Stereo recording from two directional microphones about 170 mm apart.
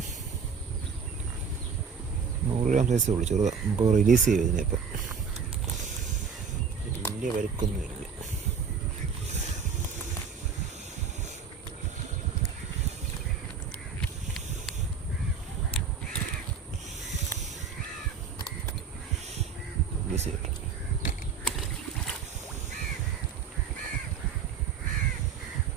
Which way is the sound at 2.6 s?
45° right (ahead or behind).